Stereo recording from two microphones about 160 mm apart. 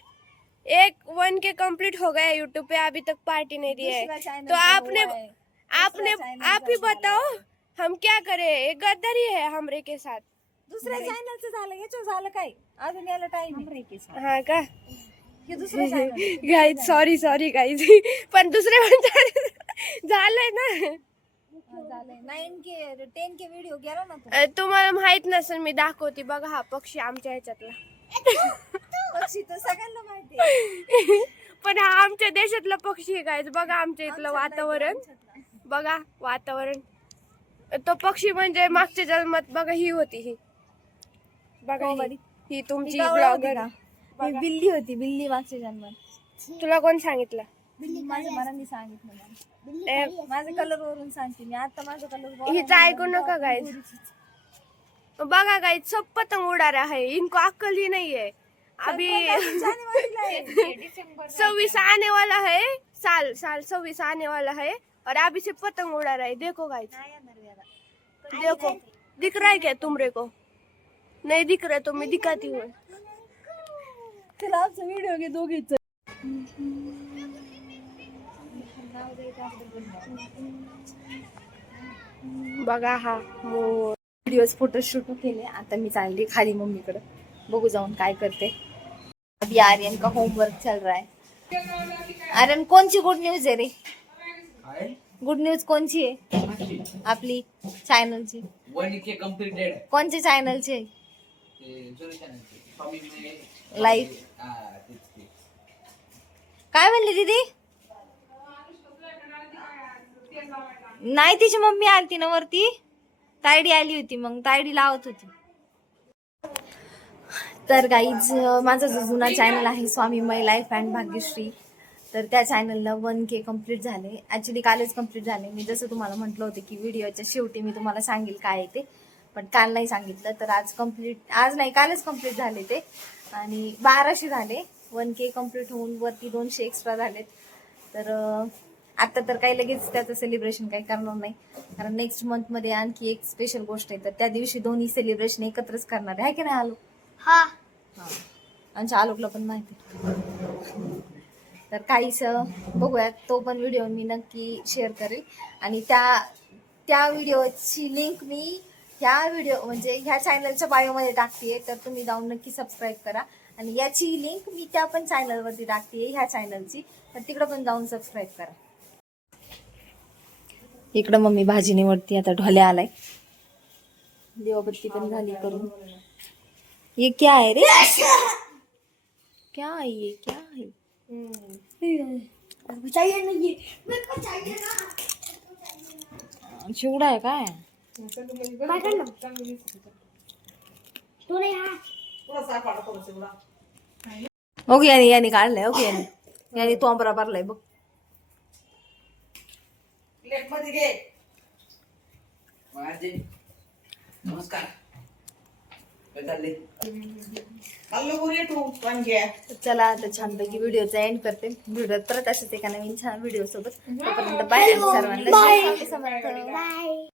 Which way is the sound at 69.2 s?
5° left (ahead or behind).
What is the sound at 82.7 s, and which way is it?
A woman's voice, centre (ahead or behind).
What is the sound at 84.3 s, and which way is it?
A woman's voice, 10° right (ahead or behind).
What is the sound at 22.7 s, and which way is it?
A woman's voice, 10° left (ahead or behind).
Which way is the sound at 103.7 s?
Centre (ahead or behind).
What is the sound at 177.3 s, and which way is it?
Speech, 35° right (ahead or behind).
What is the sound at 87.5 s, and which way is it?
Speech, 25° right (ahead or behind).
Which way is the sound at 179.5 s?
20° right (ahead or behind).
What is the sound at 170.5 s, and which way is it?
A woman's voice, 25° right (ahead or behind).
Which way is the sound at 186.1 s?
30° right (ahead or behind).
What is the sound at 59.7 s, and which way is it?
A woman's voice, 15° left (ahead or behind).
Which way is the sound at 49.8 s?
10° right (ahead or behind).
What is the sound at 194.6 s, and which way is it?
Speech, 5° left (ahead or behind).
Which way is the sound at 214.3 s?
10° right (ahead or behind).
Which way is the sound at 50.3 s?
5° left (ahead or behind).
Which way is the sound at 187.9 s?
60° right (ahead or behind).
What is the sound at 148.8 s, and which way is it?
Speech, 25° right (ahead or behind).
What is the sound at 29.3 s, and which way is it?
A woman's voice, 20° right (ahead or behind).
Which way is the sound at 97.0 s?
5° right (ahead or behind).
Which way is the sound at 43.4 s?
Centre (ahead or behind).